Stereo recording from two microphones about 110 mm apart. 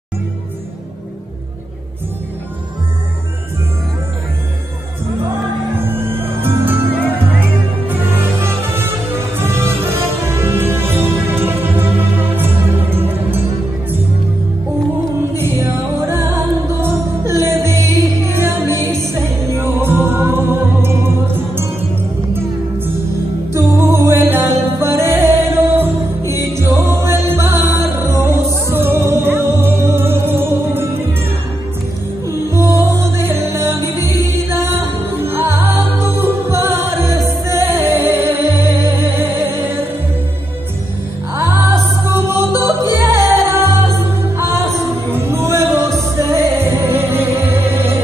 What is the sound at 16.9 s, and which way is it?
Music, 25° right (ahead or behind).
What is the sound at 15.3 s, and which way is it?
Music, 25° right (ahead or behind).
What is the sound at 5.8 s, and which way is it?
Music, 20° right (ahead or behind).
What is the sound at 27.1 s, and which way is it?
Music, 25° right (ahead or behind).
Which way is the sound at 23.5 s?
25° right (ahead or behind).